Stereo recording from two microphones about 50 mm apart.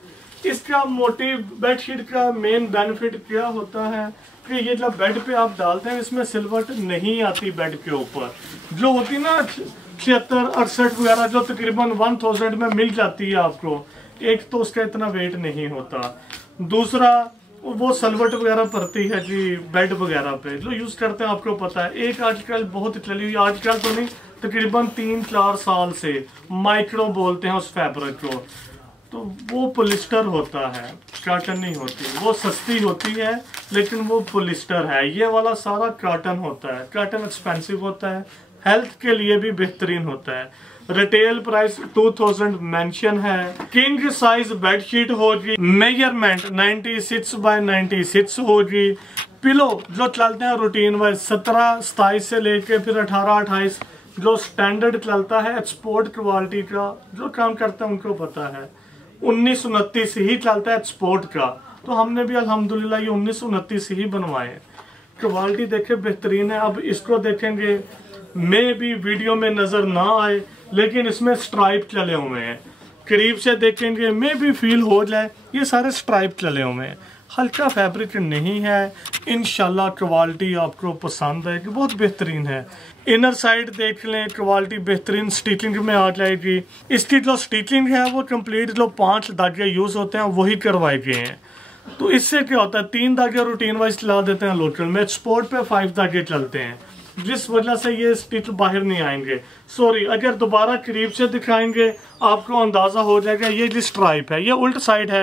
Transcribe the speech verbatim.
इसका मोटी बेडशीट का मेन बेनिफिट क्या होता है कि ये जब बेड पे आप डालते हैं इसमें सिलवट नहीं आती बेड के ऊपर, जो होती ना छिहत्तर अड़सठ वगैरह जो तकरीबन वन थाउजेंड में मिल जाती है आपको। एक तो उसका इतना वेट नहीं होता, दूसरा वो सलवट वगैरह पड़ती है जी बेड वगैरह पे जो यूज करते हैं, आपको पता है। एक आजकल बहुत चली हुई, आजकल तो नहीं तकरीबन तीन चार साल से माइक्रो बोलते हैं उस फैब्रिक को, तो वो पॉलिस्टर होता है, कॉटन नहीं होती। वो सस्ती होती है लेकिन वो पॉलिस्टर है, ये वाला सारा कॉटन होता है। कॉटन एक्सपेंसिव होता है, हेल्थ के लिए भी बेहतरीन होता है। Retail price two thousand mention है। किंग साइज बेडशीट होगी, measurement ninety six by ninety six होगी। पिलो जो चलते हैं रूटीन वाइज सत्रह सताइस से लेके फिर अठारह अट्ठाईस जो स्टैंडर्ड चलता है एक्सपोर्ट क्वालिटी का, जो काम करता है उनको पता है। उन्नीस उनतीस ही चलता है एक्सपोर्ट का, तो हमने भी अल्हम्दुलिल्लाह ये उन्नीस उनतीस ही बनवाए। क्वालिटी देखे बेहतरीन है। अब इसको देखेंगे में भी वीडियो में नजर ना आए लेकिन इसमें स्ट्राइप चले हुए हैं, करीब से देखेंगे में भी फील हो जाए ये सारे स्ट्राइप चले हुए हैं। हल्का फैब्रिक नहीं है, इंशाल्लाह क्वालिटी आपको पसंद आएगी, बहुत बेहतरीन है। इनर साइड देख लें, क्वालिटी बेहतरीन स्टिचिंग में आ जाएगी। इसकी जो स्टिचिंग है वो कंप्लीट जो पांच धागे यूज होते हैं वही करवाए गए हैं। तो इससे क्या होता है, तीन धागे रूटीन वाइज चला देते हैं लोकल में, एक्सपोर्ट पे फाइव धागे चलते हैं, जिस वजह से ये स्टिच बाहर नहीं आएंगे। सॉरी, अगर दोबारा करीब से दिखाएंगे आपको अंदाजा हो जाएगा। ये जो स्ट्राइप है ये उल्ट साइड है,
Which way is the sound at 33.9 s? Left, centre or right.
Left.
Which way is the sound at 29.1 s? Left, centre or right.
Centre.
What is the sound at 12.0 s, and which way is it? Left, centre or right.
Speech, left.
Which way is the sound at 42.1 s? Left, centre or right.
Centre.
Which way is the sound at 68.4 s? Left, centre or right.
Left.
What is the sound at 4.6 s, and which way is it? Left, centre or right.
Speech, centre.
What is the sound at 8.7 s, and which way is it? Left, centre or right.
A man's voice, centre.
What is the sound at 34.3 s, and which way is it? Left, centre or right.
Speech, centre.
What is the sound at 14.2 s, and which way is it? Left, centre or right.
Speech, centre.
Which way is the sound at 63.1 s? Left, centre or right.
Centre.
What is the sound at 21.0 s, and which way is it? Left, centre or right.
Speech, centre.